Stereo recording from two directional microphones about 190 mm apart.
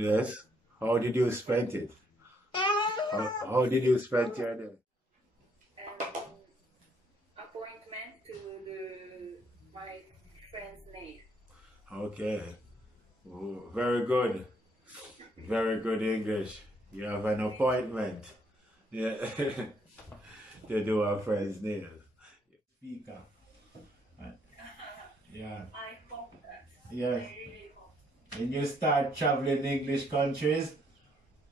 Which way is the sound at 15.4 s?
5° right (ahead or behind).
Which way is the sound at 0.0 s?
10° right (ahead or behind).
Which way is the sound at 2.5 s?
25° left (ahead or behind).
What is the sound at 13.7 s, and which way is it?
Speech, 5° right (ahead or behind).